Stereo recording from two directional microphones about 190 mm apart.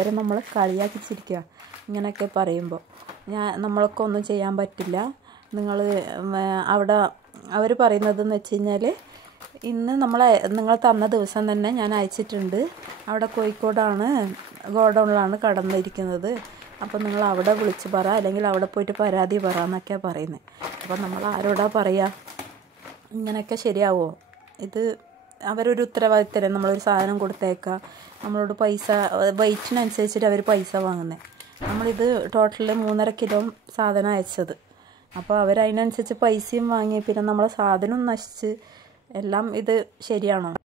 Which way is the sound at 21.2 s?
25° right (ahead or behind).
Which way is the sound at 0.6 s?
25° right (ahead or behind).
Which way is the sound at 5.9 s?
20° right (ahead or behind).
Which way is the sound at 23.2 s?
20° right (ahead or behind).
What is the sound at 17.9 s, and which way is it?
A woman's voice, 25° right (ahead or behind).